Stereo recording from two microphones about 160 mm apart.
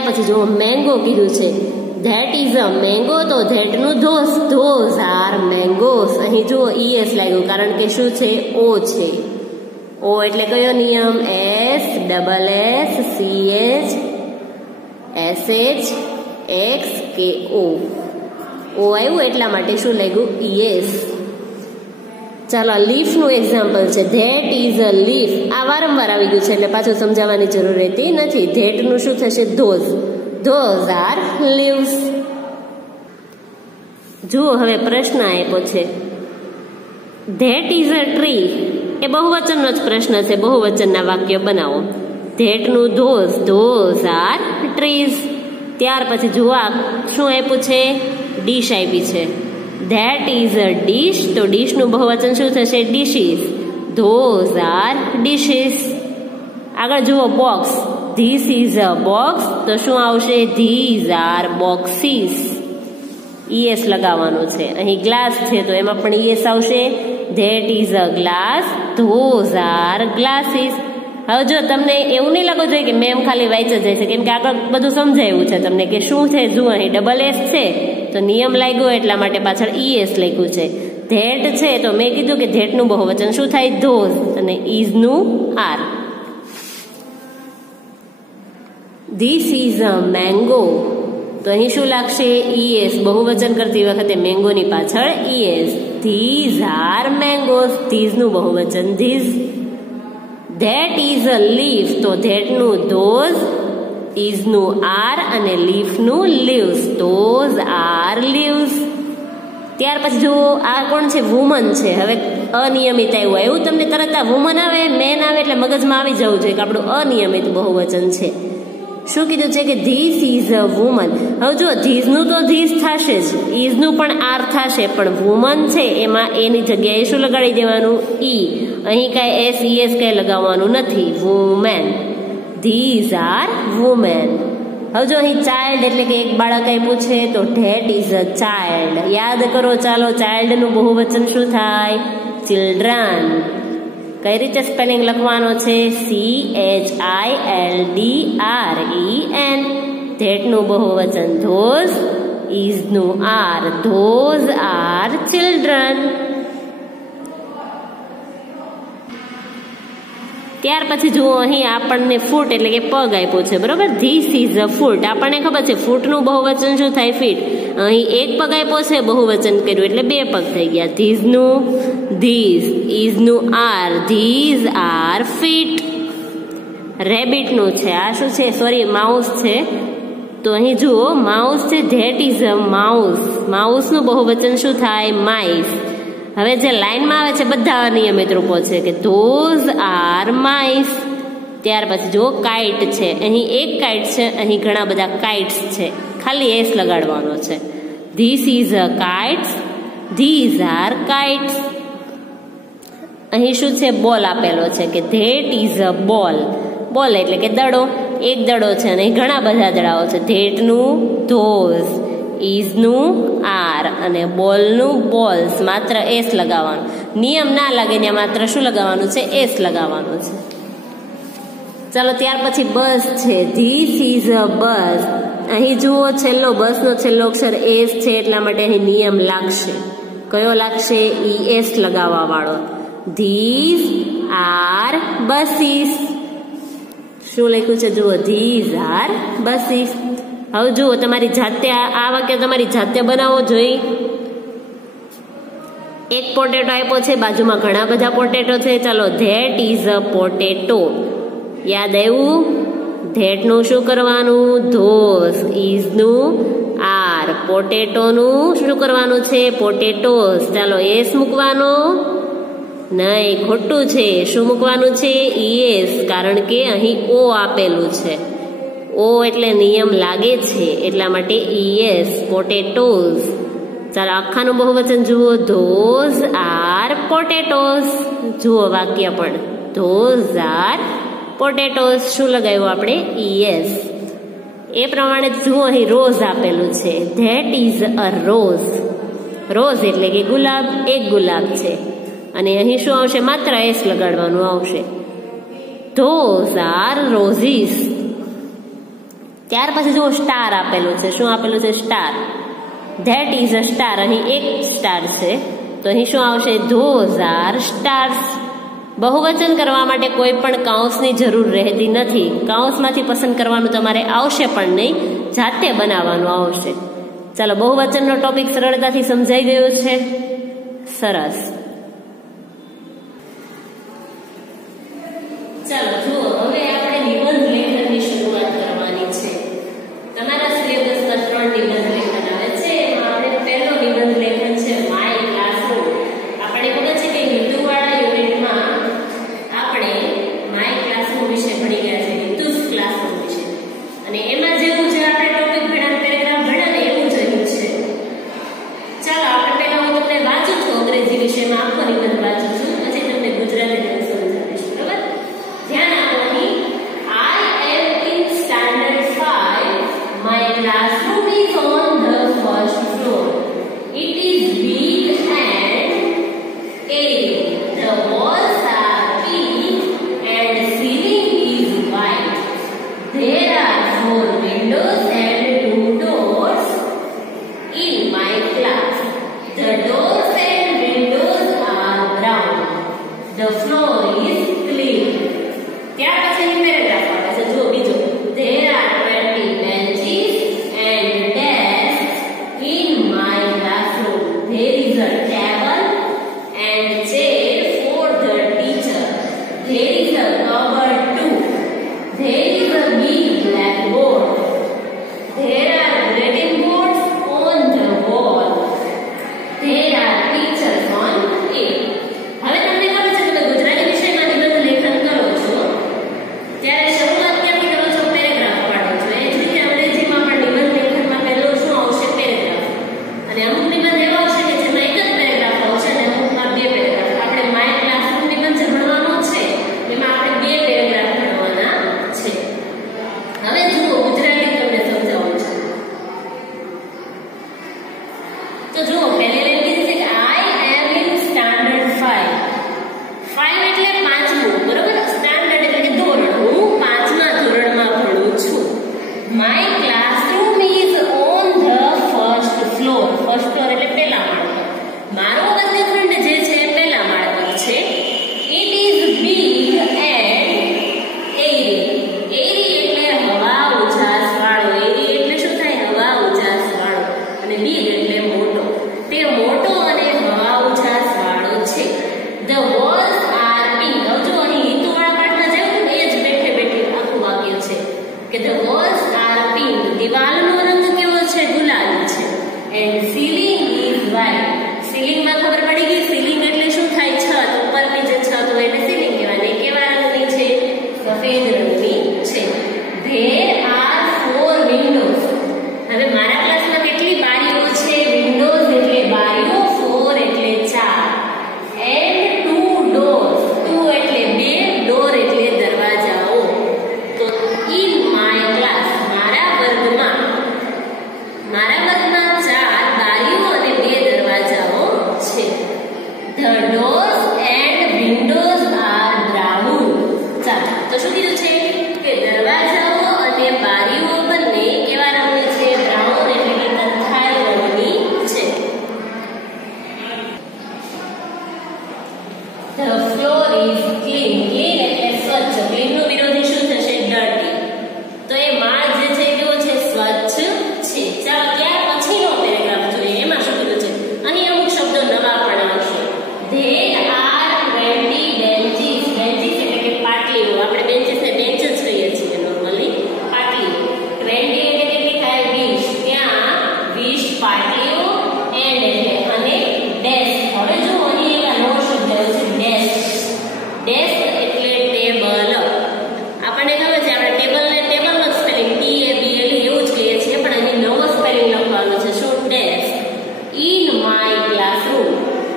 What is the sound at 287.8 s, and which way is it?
A woman's voice, 10° right (ahead or behind).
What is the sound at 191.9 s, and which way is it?
A woman's voice, 5° right (ahead or behind).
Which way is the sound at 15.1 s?
20° right (ahead or behind).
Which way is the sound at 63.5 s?
10° right (ahead or behind).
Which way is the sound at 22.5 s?
20° right (ahead or behind).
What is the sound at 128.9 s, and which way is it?
A woman's voice, 10° right (ahead or behind).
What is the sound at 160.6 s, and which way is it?
A woman's voice, 10° right (ahead or behind).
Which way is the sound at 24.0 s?
25° right (ahead or behind).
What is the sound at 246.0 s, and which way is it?
Speech, 10° right (ahead or behind).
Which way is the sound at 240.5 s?
10° right (ahead or behind).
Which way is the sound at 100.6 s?
15° right (ahead or behind).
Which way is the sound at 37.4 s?
10° right (ahead or behind).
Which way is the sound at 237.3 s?
15° right (ahead or behind).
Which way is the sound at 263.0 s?
10° right (ahead or behind).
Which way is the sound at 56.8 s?
10° right (ahead or behind).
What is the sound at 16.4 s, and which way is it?
Music, 20° right (ahead or behind).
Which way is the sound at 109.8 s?
15° right (ahead or behind).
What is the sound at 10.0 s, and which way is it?
Mantra, 15° right (ahead or behind).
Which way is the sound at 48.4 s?
Centre (ahead or behind).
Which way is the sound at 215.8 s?
Centre (ahead or behind).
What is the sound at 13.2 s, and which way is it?
Music, 20° right (ahead or behind).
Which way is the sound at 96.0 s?
15° right (ahead or behind).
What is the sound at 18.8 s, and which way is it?
Music, 20° right (ahead or behind).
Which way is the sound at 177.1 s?
10° right (ahead or behind).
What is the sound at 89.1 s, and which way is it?
A woman's voice, 15° right (ahead or behind).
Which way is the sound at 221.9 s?
15° right (ahead or behind).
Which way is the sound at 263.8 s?
5° right (ahead or behind).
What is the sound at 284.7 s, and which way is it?
A woman's voice, 10° right (ahead or behind).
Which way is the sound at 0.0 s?
25° right (ahead or behind).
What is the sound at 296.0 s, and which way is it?
A woman's voice, 10° right (ahead or behind).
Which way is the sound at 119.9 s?
15° right (ahead or behind).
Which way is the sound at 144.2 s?
10° right (ahead or behind).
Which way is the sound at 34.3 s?
15° right (ahead or behind).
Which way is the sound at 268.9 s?
5° right (ahead or behind).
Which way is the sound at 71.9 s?
10° right (ahead or behind).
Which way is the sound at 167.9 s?
5° right (ahead or behind).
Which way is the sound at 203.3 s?
10° right (ahead or behind).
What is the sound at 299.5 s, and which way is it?
A woman's voice, 15° right (ahead or behind).